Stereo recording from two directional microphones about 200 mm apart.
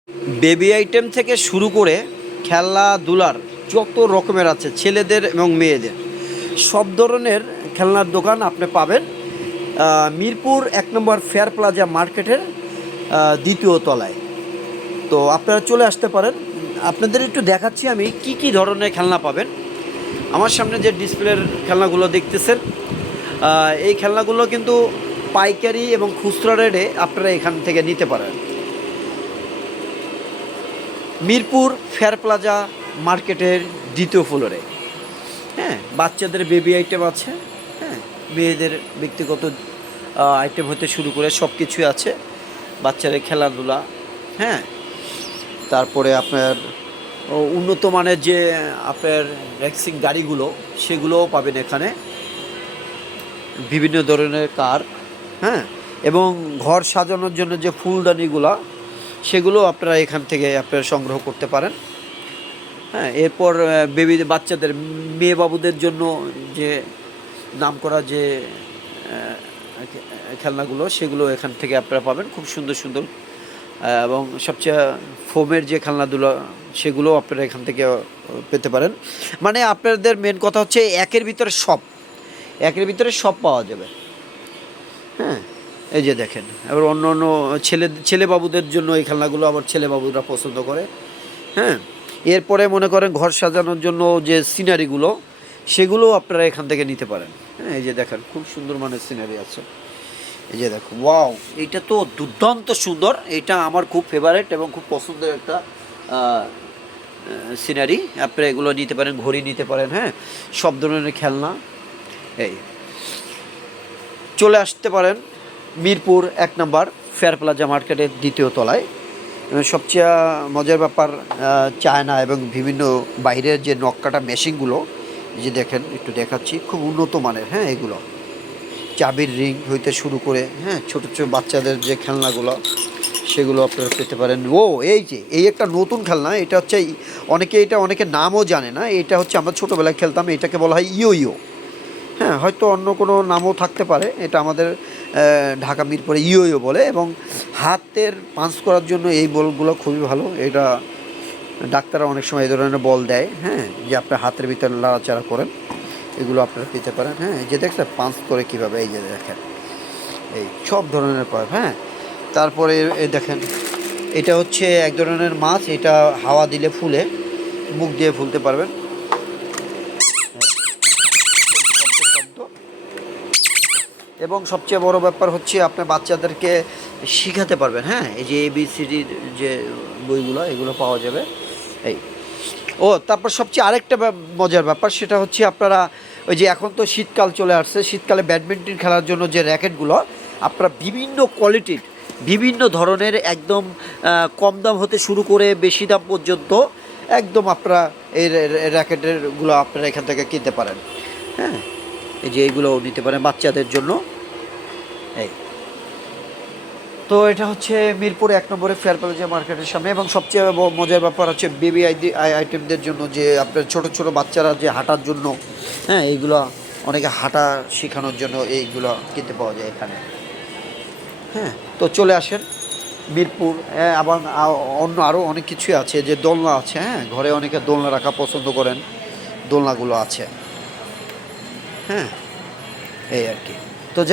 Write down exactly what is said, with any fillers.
Baby item থেকে শুরু করে খেলাধুলার যত রকমের আছে ছেলেদের এবং মেয়েদের সব ধরনের খেলনার দোকান আপনি পাবেন মিরপুর এক নম্বর ফেয়ার প্লাজা মার্কেটের দ্বিতীয় তলায়। তো আপনারা চলে আসতে পারেন। আপনাদের একটু দেখাচ্ছি আমি কি কি ধরনের খেলনা পাবেন। আমার সামনে যে ডিসপ্লের খেলনাগুলো দেখতেছেন এই খেলনাগুলো কিন্তু পাইকারি এবং খুচরা রেটে আপনারা এখান থেকে নিতে পারেন। মিরপুর ফেয়ার প্লাজা মার্কেটের দ্বিতীয় ফ্লোরে। হ্যাঁ, বাচ্চাদের বেবি আইটেম আছে, হ্যাঁ, মেয়েদের ব্যক্তিগত আইটেম হতে শুরু করে সব কিছুই আছে, বাচ্চাদের খেলাধুলা, হ্যাঁ, তারপরে আপনার উন্নত মানের যে আপনার রেসিং গাড়িগুলো সেগুলোও পাবেন এখানে, বিভিন্ন ধরনের কার, হ্যাঁ, এবং ঘর সাজানোর জন্য যে ফুলদানিগুলা সেগুলো আপনারা এখান থেকে আপনারা সংগ্রহ করতে পারেন। হ্যাঁ, এরপর বেবি বাচ্চাদের মেয়ে বাবুদের জন্য যে নাম করা যে খেলনাগুলো সেগুলো এখান থেকে আপনারা পাবেন, খুব সুন্দর সুন্দর, এবং সবচেয়ে ফোমের যে খেলনাগুলো সেগুলো আপনারা এখান থেকে পেতে পারেন। মানে আপনাদের মেন কথা হচ্ছে একের ভিতরে সব, একের ভিতরে সব পাওয়া যাবে। হ্যাঁ, এই যে দেখেন, আবার অন্য অন্য ছেলে ছেলে বাবুদের জন্য এই খেলনাগুলো আবার ছেলে বাবুরা পছন্দ করে। হ্যাঁ, এরপরে মনে করেন ঘর সাজানোর জন্য যে সিনারিগুলো সেগুলো আপনারা এখান থেকে নিতে পারেন। হ্যাঁ, এই যে দেখেন খুব সুন্দর মানের সিনারি আছে। এই যে দেখো, ওয়াও, এইটা তো দুর্দান্ত সুন্দর, এটা আমার খুব ফেভারিট এবং খুব পছন্দের একটা সিনারি। আপনারা এগুলো নিতে পারেন, ঘড়ি নিতে পারেন, হ্যাঁ, সব ধরনের খেলনা। এই চলে আসতে পারেন মিরপুর এক নম্বর ফেয়ার প্লাজা মার্কেটের দ্বিতীয় তলায়। সবচেয়ে মজার ব্যাপার চায়না এবং বিভিন্ন বাইরের যে নখ কাটা মেশিনগুলো, এই যে দেখেন একটু দেখাচ্ছি, খুব উন্নত মানের। হ্যাঁ, এগুলো চাবির রিং হইতে শুরু করে, হ্যাঁ, ছোটো ছোটো বাচ্চাদের যে খেলনাগুলো সেগুলো আপনারা পেতে পারেন। ও এই যে এই একটা নতুন খেলনা, এটা হচ্ছে অনেকে এটা অনেকে নামও জানে না, এটা হচ্ছে আমরা ছোটোবেলায় খেলতাম, এটাকে বলা হয় ইয়ো ইয়ো। হ্যাঁ, হয়তো অন্য কোনো নামও থাকতে পারে, এটা আমাদের ঢাকা মিরপুরে ইয়ো ইয়ো বলে, এবং হাতের পাঞ্চ করার জন্য এই বলগুলো খুবই ভালো। এটা ডাক্তাররা অনেক সময় এই ধরনের বল দেয়, হ্যাঁ, যে আপনার হাতের ভিতরে নাড়াচাড়া করেন, এগুলো আপনারা পেতে পারেন। হ্যাঁ, যে দেখছেন পাঞ্চ করে কীভাবে, এই যে দেখেন এই সব ধরনের পাবেন। হ্যাঁ, তারপরে এই দেখেন এটা হচ্ছে এক ধরনের মাছ, এটা হাওয়া দিলে ফুলে, মুখ দিয়ে ফুলতে পারবেন। এবং সবচেয়ে বড় ব্যাপার হচ্ছে আপনার বাচ্চাদেরকে শেখাতে পারবেন। হ্যাঁ, এই যে এবিসিডির যে বইগুলো এগুলো পাওয়া যাবে। এই ও তারপর সবচেয়ে আরেকটা মজার ব্যাপার, সেটা হচ্ছে আপনারা ওই যে এখন তো শীতকাল চলে আসছে, শীতকালে ব্যাডমিন্টন খেলার জন্য যে র্যাকেটগুলো আপনারা বিভিন্ন কোয়ালিটির বিভিন্ন ধরনের একদম কম দাম হতে শুরু করে বেশি দাম পর্যন্ত একদম আপনারা এই র্যাকেটেরগুলো আপনারা এখান থেকে কিনতে পারেন। হ্যাঁ, এই যে এইগুলোও নিতে পারেন বাচ্চাদের জন্য। এই তো এটা হচ্ছে মিরপুর এক নম্বরে ফেয়ার প্লাজা মার্কেটের সামনে। এবং সবচেয়ে মজার ব্যাপার হচ্ছে বেবি আইটেমদের জন্য যে আপনার ছোট ছোট বাচ্চারা যে হাঁটার জন্য, হ্যাঁ, এইগুলো অনেকে হাঁটা শেখানোর জন্য এইগুলো কিনতে পাওয়া যায় এখানে। হ্যাঁ, তো চলে আসেন মিরপুর। আবার অন্য আরও অনেক কিছুই আছে, যে দোলনা আছে। হ্যাঁ, ঘরে অনেকে দোলনা রাখা পছন্দ করেন, দোলনাগুলো আছে। হ্যাঁ, এই আর কি।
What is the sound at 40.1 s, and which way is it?
Speech, 10° right (ahead or behind).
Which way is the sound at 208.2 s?
15° right (ahead or behind).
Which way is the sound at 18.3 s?
10° left (ahead or behind).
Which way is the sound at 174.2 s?
10° left (ahead or behind).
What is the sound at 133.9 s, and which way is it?
Speech, centre (ahead or behind).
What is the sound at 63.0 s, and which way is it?
Speech, 5° right (ahead or behind).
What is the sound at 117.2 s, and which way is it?
Speech, 5° left (ahead or behind).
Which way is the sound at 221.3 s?
10° left (ahead or behind).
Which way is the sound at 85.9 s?
Centre (ahead or behind).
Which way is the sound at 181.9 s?
5° left (ahead or behind).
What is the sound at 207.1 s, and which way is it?
A man's voice, centre (ahead or behind).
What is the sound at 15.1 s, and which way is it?
Speech, 15° right (ahead or behind).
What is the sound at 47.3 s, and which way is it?
Speech, 15° left (ahead or behind).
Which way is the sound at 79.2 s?
5° right (ahead or behind).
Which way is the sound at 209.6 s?
Centre (ahead or behind).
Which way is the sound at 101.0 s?
20° left (ahead or behind).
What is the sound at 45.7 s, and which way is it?
Speech, centre (ahead or behind).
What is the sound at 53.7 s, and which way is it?
Speech, 5° left (ahead or behind).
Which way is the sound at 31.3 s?
5° left (ahead or behind).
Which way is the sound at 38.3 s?
10° right (ahead or behind).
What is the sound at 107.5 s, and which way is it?
Speech, 5° right (ahead or behind).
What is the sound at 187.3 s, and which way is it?
A man's voice, 5° left (ahead or behind).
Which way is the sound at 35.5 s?
5° right (ahead or behind).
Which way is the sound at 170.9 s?
Centre (ahead or behind).